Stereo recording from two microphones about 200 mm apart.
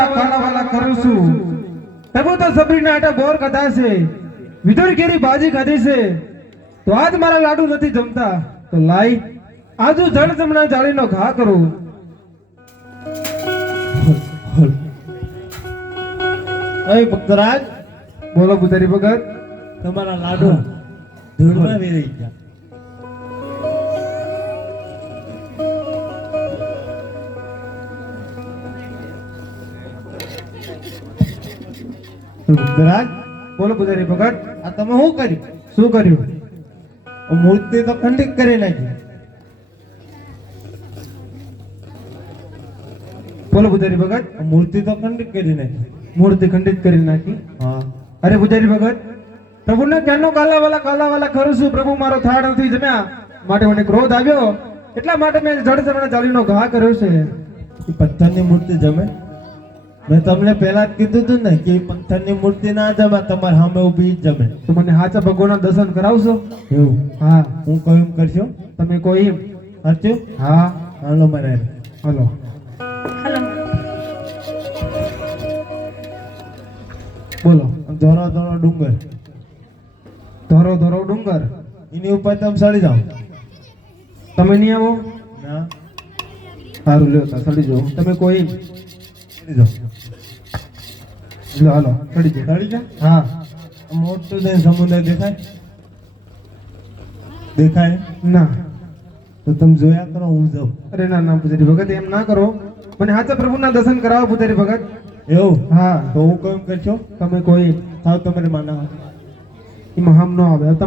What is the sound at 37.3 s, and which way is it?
Speech, 15° left (ahead or behind).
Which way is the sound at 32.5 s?
15° left (ahead or behind).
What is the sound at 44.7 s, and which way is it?
A man's voice, 15° left (ahead or behind).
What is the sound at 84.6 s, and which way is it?
A man's voice, 15° left (ahead or behind).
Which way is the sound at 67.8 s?
15° left (ahead or behind).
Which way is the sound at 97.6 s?
15° left (ahead or behind).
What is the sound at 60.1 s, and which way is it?
A man's voice, 15° left (ahead or behind).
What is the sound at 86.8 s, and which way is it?
A man's voice, 15° left (ahead or behind).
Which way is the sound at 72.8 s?
15° left (ahead or behind).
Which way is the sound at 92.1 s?
15° left (ahead or behind).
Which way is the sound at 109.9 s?
15° left (ahead or behind).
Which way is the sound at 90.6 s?
20° right (ahead or behind).